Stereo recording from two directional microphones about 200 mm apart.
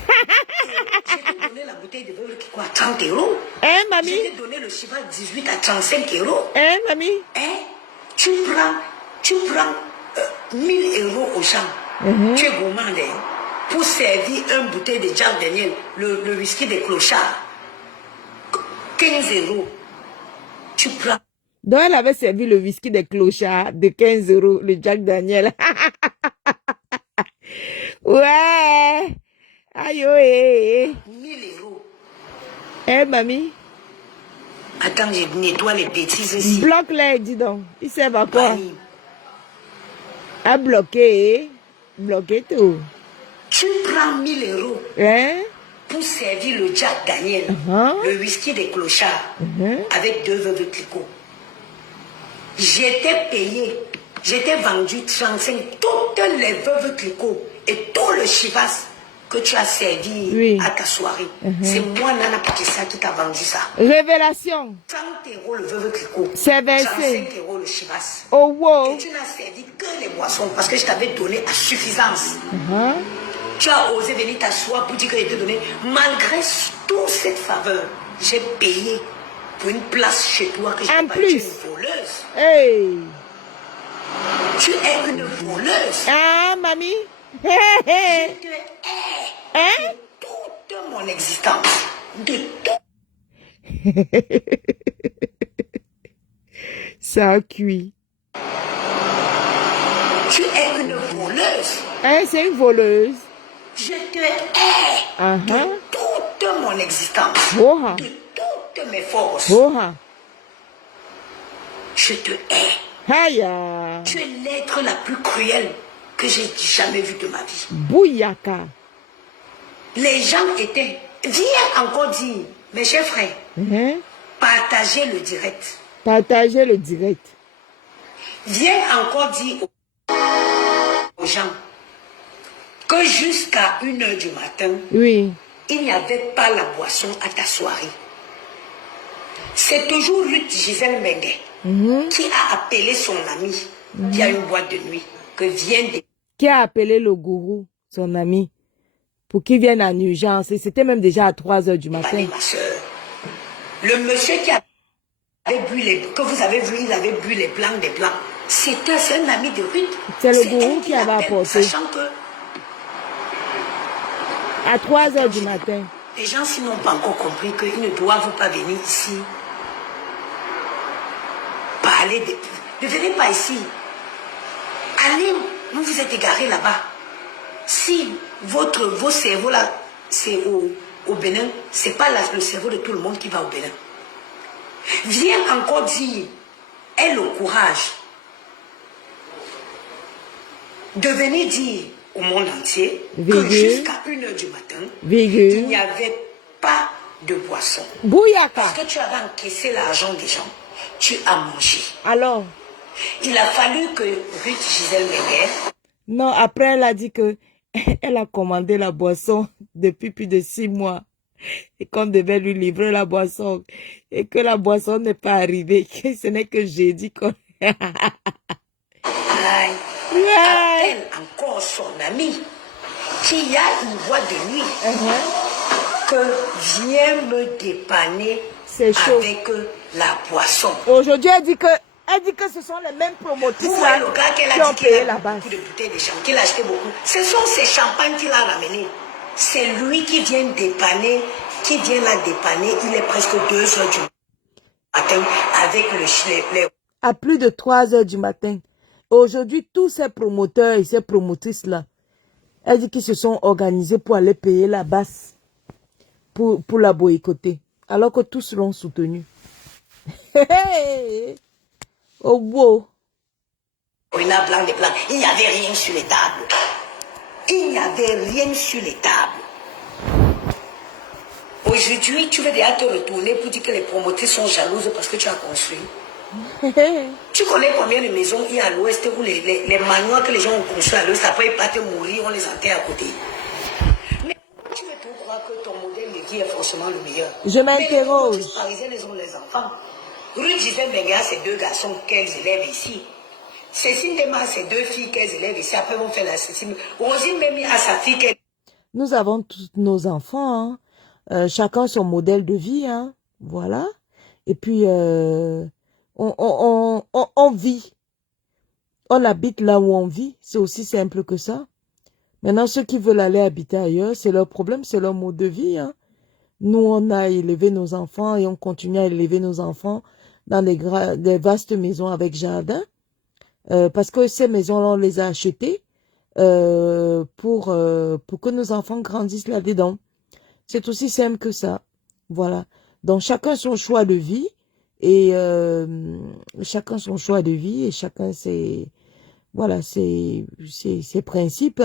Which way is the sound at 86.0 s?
35° left (ahead or behind).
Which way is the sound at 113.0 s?
35° left (ahead or behind).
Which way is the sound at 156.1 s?
40° left (ahead or behind).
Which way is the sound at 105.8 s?
15° left (ahead or behind).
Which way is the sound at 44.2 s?
15° left (ahead or behind).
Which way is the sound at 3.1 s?
40° left (ahead or behind).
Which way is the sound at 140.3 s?
15° left (ahead or behind).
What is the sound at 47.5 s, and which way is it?
Speech, 30° left (ahead or behind).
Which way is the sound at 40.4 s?
35° left (ahead or behind).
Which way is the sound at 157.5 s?
15° left (ahead or behind).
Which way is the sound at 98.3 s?
15° left (ahead or behind).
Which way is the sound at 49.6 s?
35° left (ahead or behind).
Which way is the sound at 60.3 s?
30° left (ahead or behind).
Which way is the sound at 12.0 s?
35° left (ahead or behind).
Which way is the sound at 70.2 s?
15° left (ahead or behind).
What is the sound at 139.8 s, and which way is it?
Speech, 45° left (ahead or behind).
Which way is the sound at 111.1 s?
15° left (ahead or behind).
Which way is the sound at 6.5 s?
35° left (ahead or behind).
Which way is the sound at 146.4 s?
35° left (ahead or behind).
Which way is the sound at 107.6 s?
30° left (ahead or behind).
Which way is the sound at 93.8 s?
35° left (ahead or behind).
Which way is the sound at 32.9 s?
35° left (ahead or behind).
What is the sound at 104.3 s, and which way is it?
Speech, 15° left (ahead or behind).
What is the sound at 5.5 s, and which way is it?
Speech, 15° left (ahead or behind).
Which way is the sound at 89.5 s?
35° left (ahead or behind).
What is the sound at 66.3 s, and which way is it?
Speech, 30° left (ahead or behind).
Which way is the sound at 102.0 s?
35° left (ahead or behind).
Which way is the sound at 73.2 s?
15° left (ahead or behind).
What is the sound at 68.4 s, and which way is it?
Speech, 35° left (ahead or behind).